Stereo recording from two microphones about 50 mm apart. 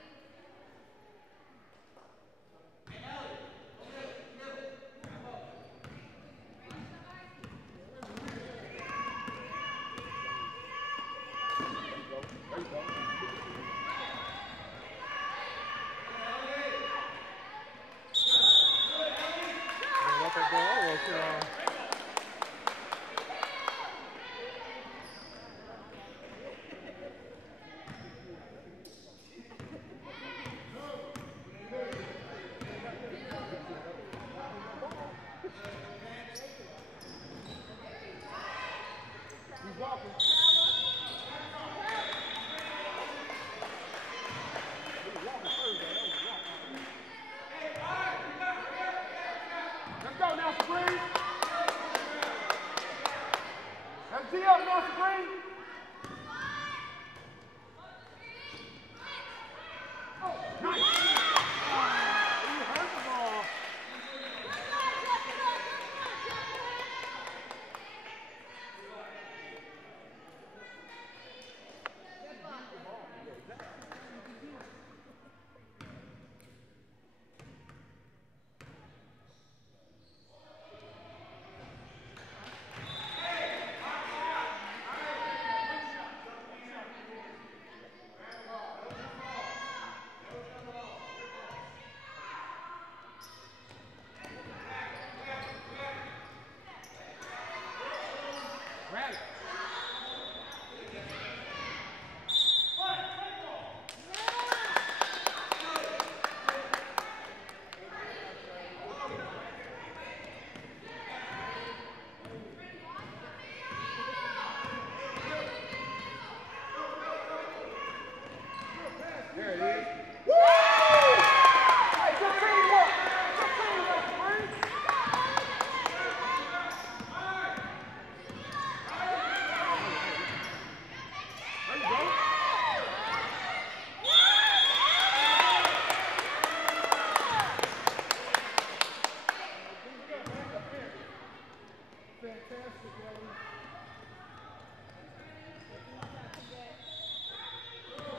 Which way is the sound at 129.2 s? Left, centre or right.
Right.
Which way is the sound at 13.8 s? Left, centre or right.
Centre.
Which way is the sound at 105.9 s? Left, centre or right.
Right.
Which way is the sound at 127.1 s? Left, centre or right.
Centre.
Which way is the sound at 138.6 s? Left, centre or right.
Right.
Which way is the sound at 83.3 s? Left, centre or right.
Centre.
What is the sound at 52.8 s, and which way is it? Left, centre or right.
Clapping, right.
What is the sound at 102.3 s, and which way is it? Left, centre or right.
Basketball bounce, centre.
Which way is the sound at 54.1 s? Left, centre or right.
Right.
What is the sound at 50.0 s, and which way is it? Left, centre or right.
Basketball bounce, right.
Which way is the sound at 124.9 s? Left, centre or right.
Centre.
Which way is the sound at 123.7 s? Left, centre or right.
Right.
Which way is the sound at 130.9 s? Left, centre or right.
Centre.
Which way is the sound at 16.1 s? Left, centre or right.
Centre.